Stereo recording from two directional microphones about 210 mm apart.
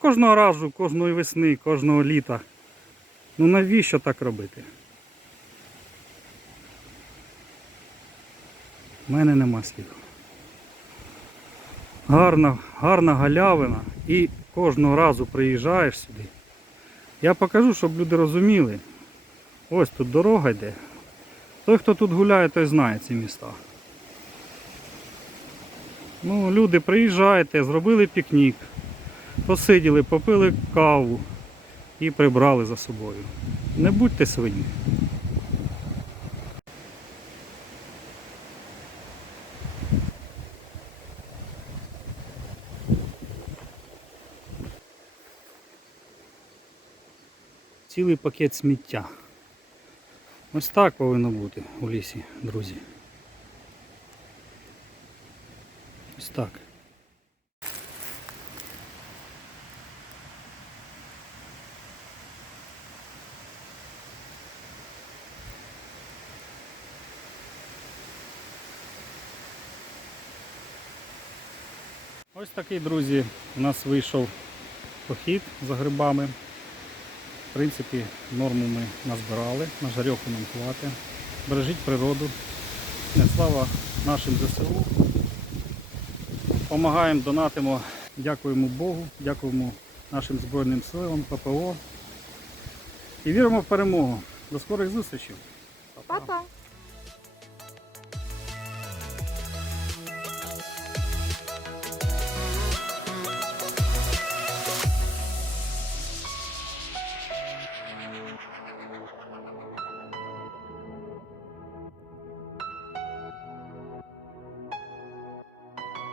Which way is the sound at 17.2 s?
10° right (ahead or behind).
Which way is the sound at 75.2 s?
5° right (ahead or behind).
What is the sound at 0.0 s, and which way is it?
Speech, 10° right (ahead or behind).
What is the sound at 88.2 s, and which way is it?
Speech, 10° left (ahead or behind).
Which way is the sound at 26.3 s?
5° right (ahead or behind).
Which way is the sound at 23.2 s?
5° right (ahead or behind).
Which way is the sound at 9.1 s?
5° right (ahead or behind).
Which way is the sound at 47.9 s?
Centre (ahead or behind).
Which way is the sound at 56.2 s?
Centre (ahead or behind).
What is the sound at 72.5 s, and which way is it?
Speech, 5° right (ahead or behind).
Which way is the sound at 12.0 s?
10° right (ahead or behind).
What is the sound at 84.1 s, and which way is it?
Speech, 5° right (ahead or behind).